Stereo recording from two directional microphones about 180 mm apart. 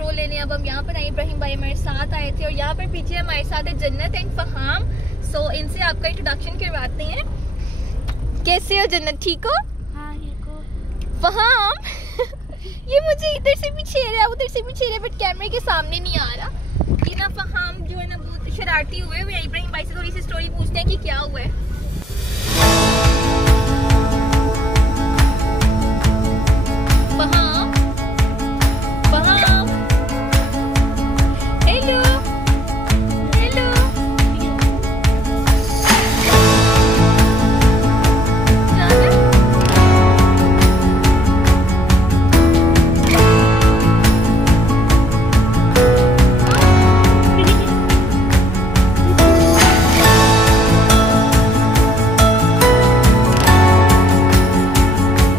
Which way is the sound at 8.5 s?
15° right (ahead or behind).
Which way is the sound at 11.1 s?
20° right (ahead or behind).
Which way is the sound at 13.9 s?
15° right (ahead or behind).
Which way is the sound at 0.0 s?
10° right (ahead or behind).